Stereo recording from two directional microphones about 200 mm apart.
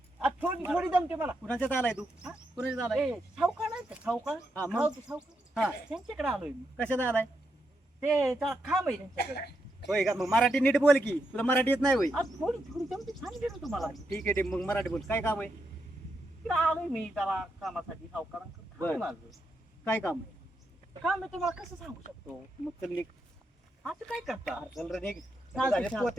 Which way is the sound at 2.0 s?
5° right (ahead or behind).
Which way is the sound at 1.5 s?
5° left (ahead or behind).